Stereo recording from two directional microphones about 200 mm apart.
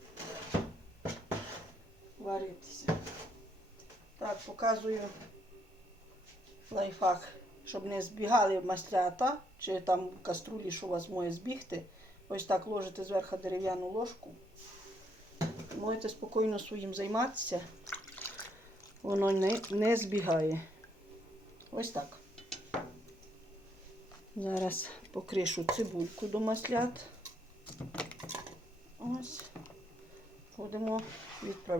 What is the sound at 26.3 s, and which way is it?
Speech, 10° right (ahead or behind).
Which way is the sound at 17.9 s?
10° left (ahead or behind).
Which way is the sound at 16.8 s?
15° right (ahead or behind).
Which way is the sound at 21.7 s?
25° right (ahead or behind).